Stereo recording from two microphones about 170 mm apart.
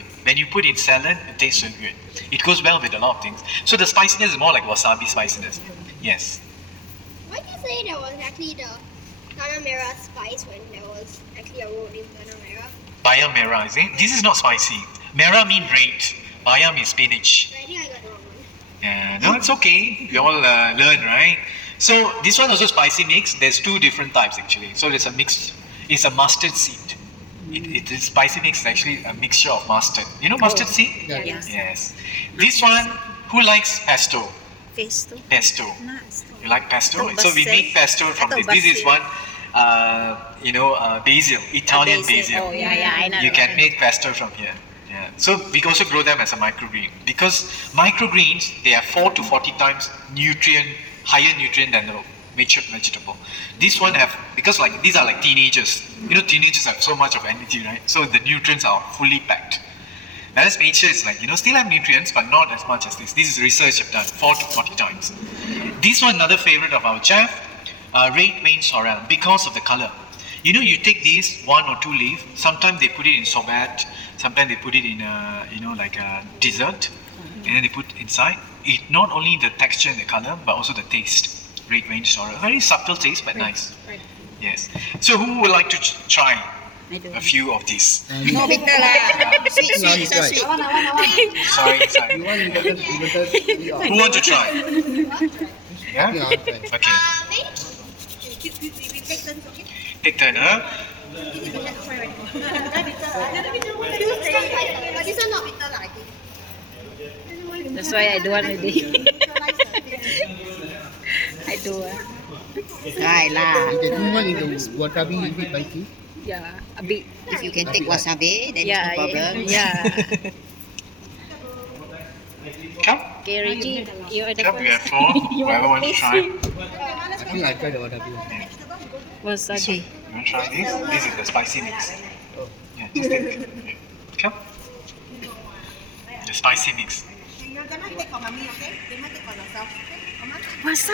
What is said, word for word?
When you put in salad, it tastes so good. It goes well with a lot of things. So the spiciness is more like wasabi spiciness. Yes. Why did you say there was actually the Tanah Merah spice when there was actually a road named Tanah Merah? Bayam Merah, is it? This is not spicy. Merah means red. Bayam is spinach. I think I got the wrong one. Yeah, no, it's okay. We all uh, learn, right? So this one also spicy mix. There's two different types actually. So there's a mix. It's a mustard seed. It, it is spicy mix is actually a mixture of mustard. You know mustard oh, seed? Yeah. Yes. Yes. This one, who likes pesto? Pesto. Pesto. Nice. You like pesto? So we make pesto from this. This is one, uh, you know, uh, basil, Italian basil. basil. Oh yeah, yeah, I know. You can make pesto from here. Yeah. So we also grow them as a microgreen because microgreens they are four to forty times nutrient, higher nutrient than the mature vegetable. This one have, because like these are like teenagers. You know, teenagers have so much of energy, right? So the nutrients are fully packed. Whereas nature is like, you know, still have nutrients, but not as much as this. This is research I've done, four to forty times. This one, another favorite of our chef, uh, red vein sorrel, because of the color. You know, you take these one or two leaf. Sometimes they put it in sorbet. Sometimes they put it in, a, you know, like a dessert, and then they put inside. It not only the texture and the color, but also the taste. Red vein sorrel, very subtle taste, but nice. Right. Yes. So who would like to ch- try a few of these? No, bitter lah. Sweet, sweet, sweet. Sorry, sorry. Who want to try? Yeah. Okay. Take turn, huh? This one not bitter lah, I think. That's why I don't want already. I do. Try lah. The two one is wasabi a bit spicy. Yeah, a bit. If you can take wasabi, then yeah, no problem. Yeah. Come. Okay, Reggie, you are the Come, first. We have four. Whoever wants to try. I think I try the wasabi. Wasabi. You want to try this? This is the spicy mix. Oh. Yeah, just take it. Come. The spicy mix. You're gonna take for mommy, okay? You're gonna take for yourself, okay? Come on. Wasabi.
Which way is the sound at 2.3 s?
50° left (ahead or behind).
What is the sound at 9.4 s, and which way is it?
A woman's voice, 55° right (ahead or behind).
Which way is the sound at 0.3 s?
50° left (ahead or behind).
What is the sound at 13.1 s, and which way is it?
Speech, 40° left (ahead or behind).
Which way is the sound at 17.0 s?
45° left (ahead or behind).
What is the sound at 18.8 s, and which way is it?
A man's voice, 45° left (ahead or behind).